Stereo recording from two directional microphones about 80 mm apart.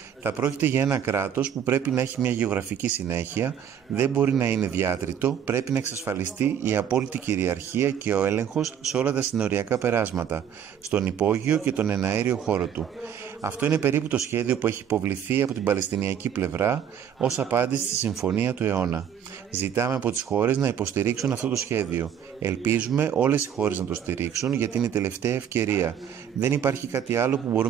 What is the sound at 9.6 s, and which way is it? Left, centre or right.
Speech, right.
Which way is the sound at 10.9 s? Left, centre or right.
Centre.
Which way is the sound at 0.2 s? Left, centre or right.
Right.